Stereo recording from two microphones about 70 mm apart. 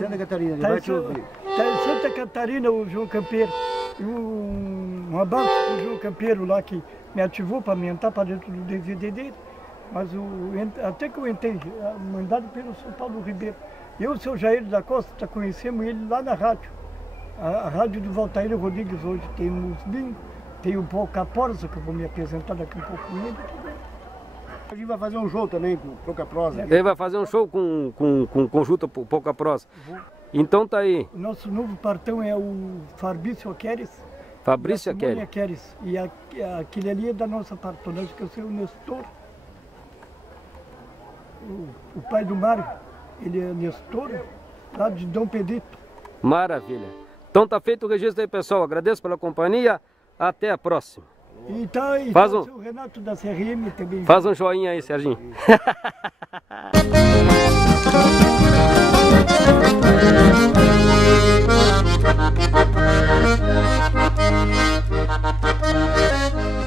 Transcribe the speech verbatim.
Santa Catarina, vai chover. Santa Catarina, o João Campeiro, um abraço para o João Campeiro lá que me ativou para me entrar para dentro do D V D dele. Mas o, até que eu entrei, mandado pelo São Paulo Ribeiro. Eu e o seu Jair da Costa conhecemos ele lá na rádio. A, a rádio do Valtair Rodrigues hoje tem o Muslim, tem o Paul Caporza, que eu vou me apresentar daqui um pouco com ele. A gente vai fazer um show também com Pouca Prosa. Ele vai fazer um show com, com, com conjunto Pouca Prosa. Então tá aí. O nosso novo partão é o Fabrício Aqueres. Fabrício Aqueres. Aqueres. E a, aquele ali é da nossa partonagem, que eu sou o Nestor. O, o pai do Mário, ele é Nestor, lá de Dom Pedrito. Maravilha. Então tá feito o registro aí, pessoal. Agradeço pela companhia. Até a próxima. E tá, e faz um... o Renato da C R M também. Faz um joinha aí, Serginho.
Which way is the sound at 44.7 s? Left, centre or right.
Centre.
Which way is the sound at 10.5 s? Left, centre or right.
Centre.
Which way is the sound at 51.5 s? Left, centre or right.
Centre.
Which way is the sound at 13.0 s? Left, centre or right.
Centre.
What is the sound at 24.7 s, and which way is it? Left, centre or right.
Speech, centre.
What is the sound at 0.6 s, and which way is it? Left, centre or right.
Speech, centre.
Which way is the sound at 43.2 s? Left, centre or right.
Centre.